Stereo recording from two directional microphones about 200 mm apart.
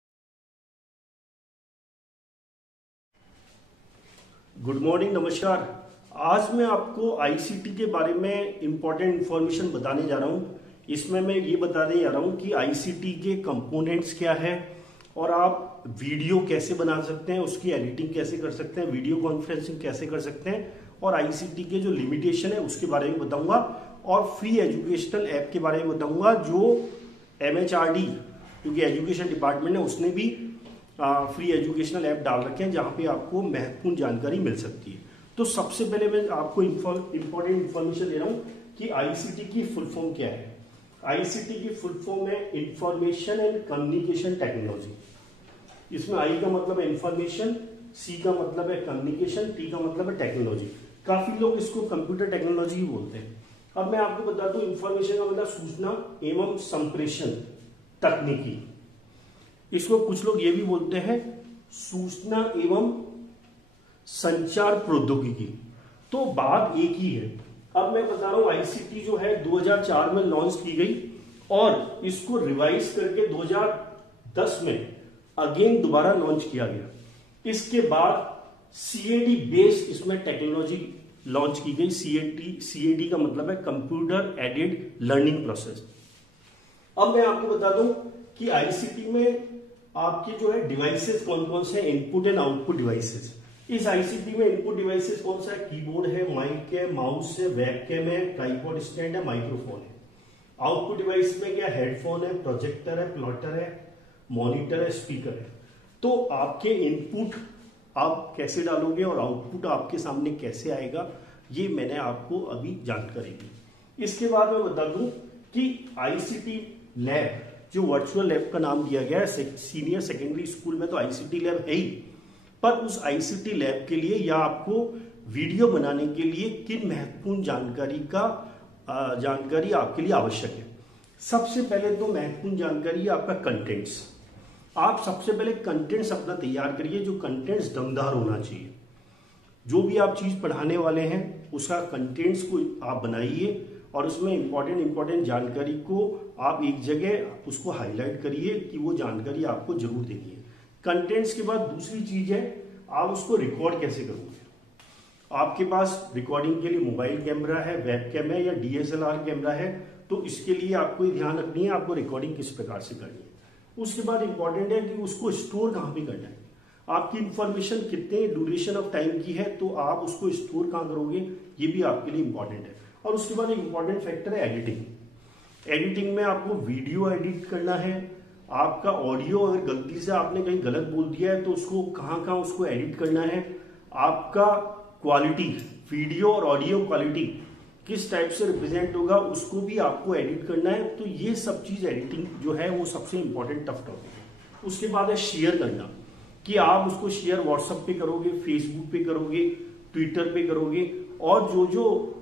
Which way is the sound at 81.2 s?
Centre (ahead or behind).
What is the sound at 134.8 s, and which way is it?
Speech, 10° right (ahead or behind).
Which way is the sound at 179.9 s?
5° right (ahead or behind).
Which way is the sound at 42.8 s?
20° left (ahead or behind).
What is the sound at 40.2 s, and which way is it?
Speech, 25° left (ahead or behind).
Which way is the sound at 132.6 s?
5° right (ahead or behind).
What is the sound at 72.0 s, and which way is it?
A man's voice, 20° left (ahead or behind).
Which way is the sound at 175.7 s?
Centre (ahead or behind).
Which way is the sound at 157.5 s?
5° right (ahead or behind).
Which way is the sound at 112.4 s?
5° left (ahead or behind).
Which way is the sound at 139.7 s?
Centre (ahead or behind).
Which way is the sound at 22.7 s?
Centre (ahead or behind).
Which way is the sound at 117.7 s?
15° left (ahead or behind).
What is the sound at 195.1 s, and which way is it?
A man's voice, centre (ahead or behind).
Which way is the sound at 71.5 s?
5° left (ahead or behind).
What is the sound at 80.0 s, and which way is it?
Speech, 25° left (ahead or behind).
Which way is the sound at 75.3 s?
25° left (ahead or behind).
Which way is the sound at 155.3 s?
Centre (ahead or behind).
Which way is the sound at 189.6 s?
5° right (ahead or behind).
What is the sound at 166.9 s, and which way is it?
A man's voice, 5° right (ahead or behind).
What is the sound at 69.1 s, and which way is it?
Speech, 30° left (ahead or behind).